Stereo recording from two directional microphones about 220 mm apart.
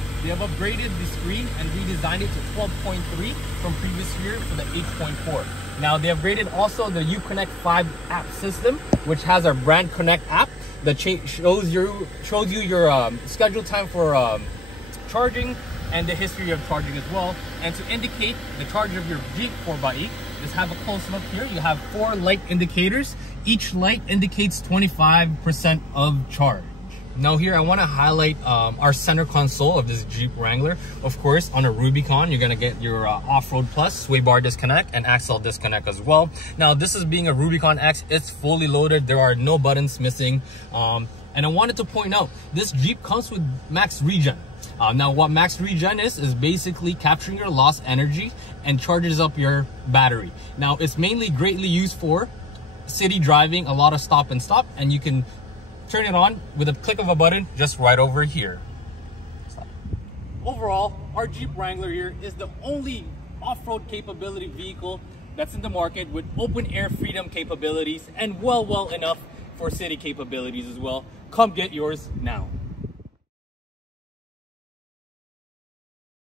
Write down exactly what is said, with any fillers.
They have upgraded the screen and redesigned it to twelve point three from previous year for the eight point four. Now they upgraded also the Uconnect five app system, which has our Brand Connect app that shows you shows you your um, schedule time for um, charging and the history of charging as well. And to indicate the charge of your Jeep four by eight, just have a close look here. You have four light indicators. Each light indicates twenty-five percent of charge. Now here I want to highlight um, our center console of this Jeep Wrangler. Of course, on a Rubicon, you're going to get your uh, off-road plus, sway bar disconnect, and axle disconnect as well. Now this is being a Rubicon X, it's fully loaded. There are no buttons missing. Um, and I wanted to point out, this Jeep comes with Max Regen. Uh, now what Max Regen is, is basically capturing your lost energy and charges up your battery. Now it's mainly greatly used for city driving, a lot of stop and stop, and you can turn it on with a click of a button just right over here. Stop. Overall, our Jeep Wrangler here is the only off-road capability vehicle that's in the market with open air freedom capabilities and well, well enough for city capabilities as well. Come get yours now.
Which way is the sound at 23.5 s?
45° left (ahead or behind).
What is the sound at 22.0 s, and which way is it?
Speech, centre (ahead or behind).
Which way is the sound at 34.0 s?
45° left (ahead or behind).